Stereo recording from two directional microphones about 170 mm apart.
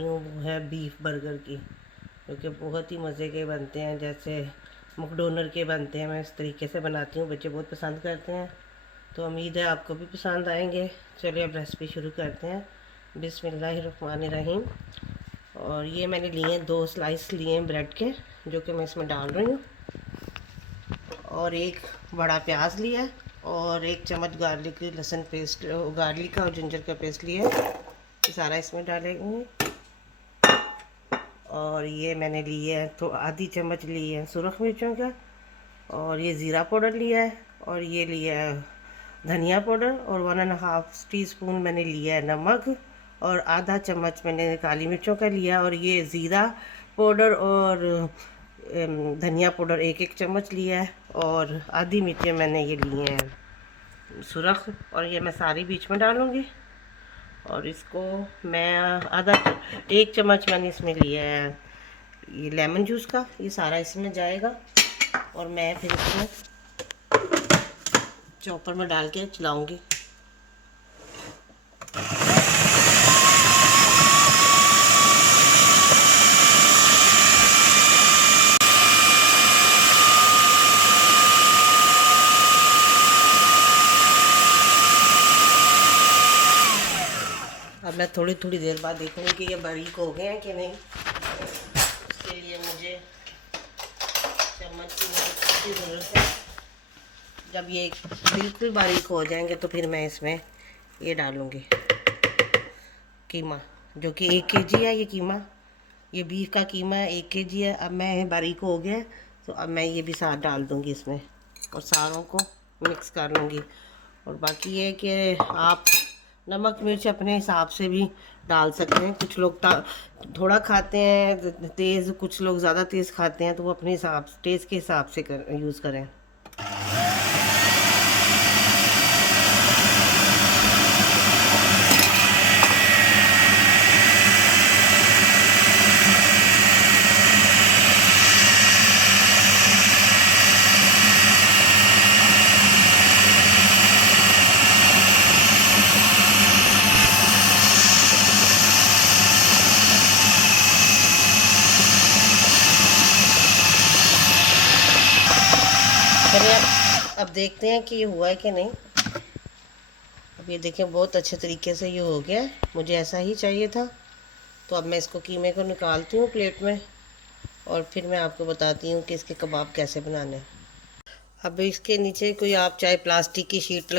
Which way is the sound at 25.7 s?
50° left (ahead or behind).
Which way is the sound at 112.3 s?
70° left (ahead or behind).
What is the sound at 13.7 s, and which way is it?
Speech, 45° left (ahead or behind).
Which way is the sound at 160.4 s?
45° left (ahead or behind).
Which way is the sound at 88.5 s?
40° left (ahead or behind).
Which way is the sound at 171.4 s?
65° left (ahead or behind).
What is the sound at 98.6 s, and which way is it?
Speech, 55° left (ahead or behind).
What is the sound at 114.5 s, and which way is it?
Speech, 50° left (ahead or behind).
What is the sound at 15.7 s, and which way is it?
Speech, 50° left (ahead or behind).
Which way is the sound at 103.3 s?
65° left (ahead or behind).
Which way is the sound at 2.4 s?
30° left (ahead or behind).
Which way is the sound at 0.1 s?
30° left (ahead or behind).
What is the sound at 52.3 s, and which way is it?
Speech, 35° left (ahead or behind).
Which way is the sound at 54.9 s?
15° left (ahead or behind).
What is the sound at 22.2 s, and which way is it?
Speech, 40° left (ahead or behind).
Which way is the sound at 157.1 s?
45° left (ahead or behind).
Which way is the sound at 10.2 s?
45° left (ahead or behind).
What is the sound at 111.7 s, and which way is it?
Speech, 60° left (ahead or behind).